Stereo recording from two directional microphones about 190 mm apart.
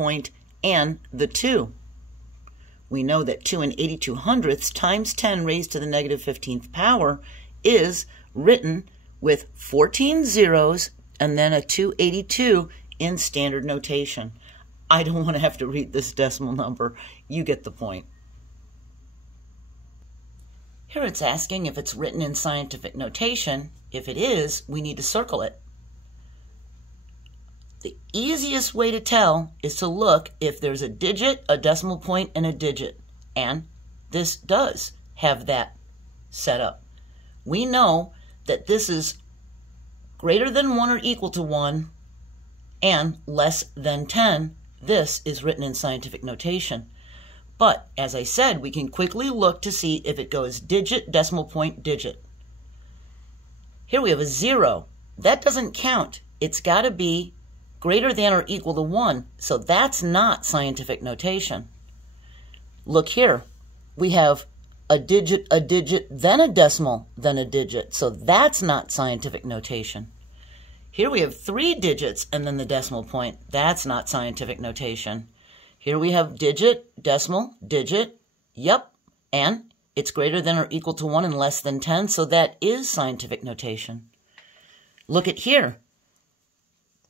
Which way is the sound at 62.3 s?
25° right (ahead or behind).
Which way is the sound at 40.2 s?
35° right (ahead or behind).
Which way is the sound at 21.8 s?
30° right (ahead or behind).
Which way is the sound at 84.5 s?
40° right (ahead or behind).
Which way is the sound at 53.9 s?
30° right (ahead or behind).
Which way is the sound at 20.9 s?
30° right (ahead or behind).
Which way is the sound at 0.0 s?
45° right (ahead or behind).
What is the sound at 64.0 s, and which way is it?
Speech, 25° right (ahead or behind).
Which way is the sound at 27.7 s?
30° right (ahead or behind).